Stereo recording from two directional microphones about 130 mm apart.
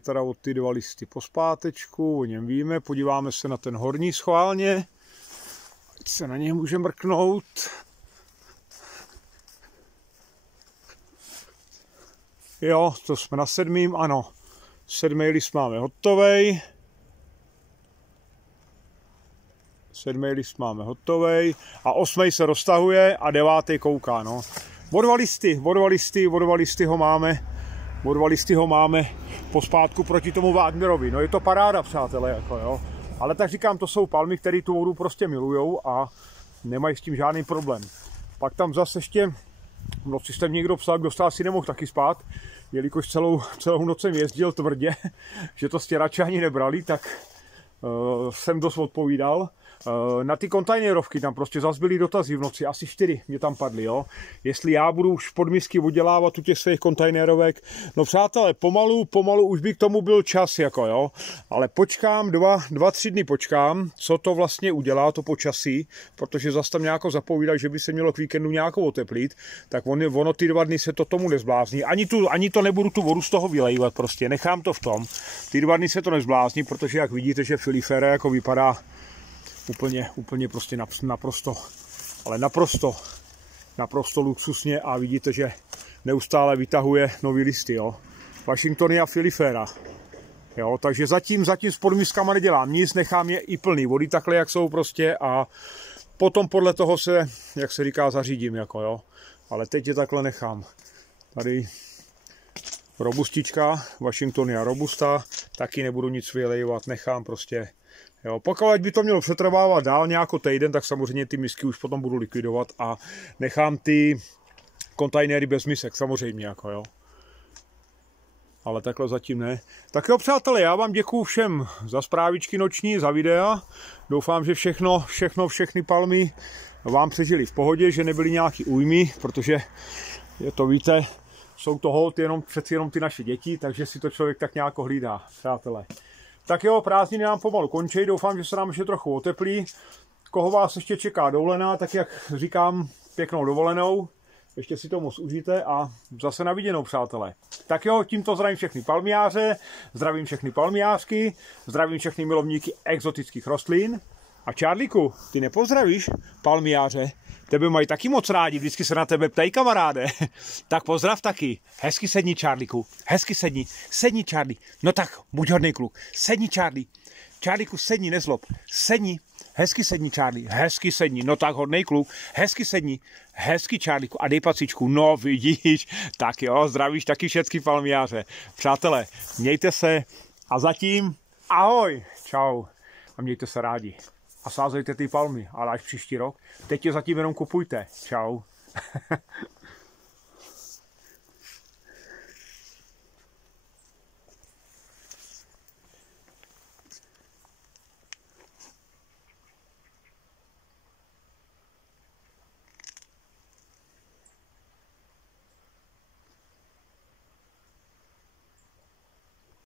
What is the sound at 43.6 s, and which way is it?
Speech, 30° right (ahead or behind).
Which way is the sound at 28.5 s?
50° right (ahead or behind).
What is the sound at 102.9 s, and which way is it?
Speech, 25° right (ahead or behind).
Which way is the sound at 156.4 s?
40° left (ahead or behind).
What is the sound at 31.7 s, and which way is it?
Speech, 40° right (ahead or behind).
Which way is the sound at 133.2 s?
25° right (ahead or behind).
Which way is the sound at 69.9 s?
10° right (ahead or behind).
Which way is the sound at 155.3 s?
70° left (ahead or behind).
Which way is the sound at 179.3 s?
15° right (ahead or behind).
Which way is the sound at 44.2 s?
45° right (ahead or behind).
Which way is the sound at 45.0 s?
20° right (ahead or behind).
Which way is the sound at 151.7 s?
15° right (ahead or behind).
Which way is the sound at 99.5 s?
25° right (ahead or behind).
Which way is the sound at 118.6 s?
15° right (ahead or behind).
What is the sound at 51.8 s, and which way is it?
Speech, 20° right (ahead or behind).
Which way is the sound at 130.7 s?
45° right (ahead or behind).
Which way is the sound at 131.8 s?
40° right (ahead or behind).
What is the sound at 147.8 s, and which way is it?
Speech, 10° right (ahead or behind).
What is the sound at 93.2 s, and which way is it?
Speech, 25° right (ahead or behind).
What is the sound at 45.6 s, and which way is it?
Speech, 40° right (ahead or behind).